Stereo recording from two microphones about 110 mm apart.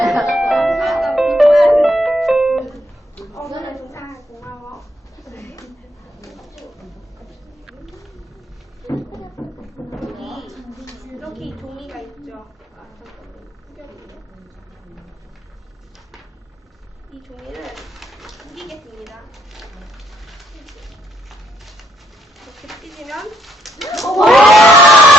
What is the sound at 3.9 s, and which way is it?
Music, 30° left (ahead or behind).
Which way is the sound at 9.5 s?
Centre (ahead or behind).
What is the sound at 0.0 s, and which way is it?
Music, centre (ahead or behind).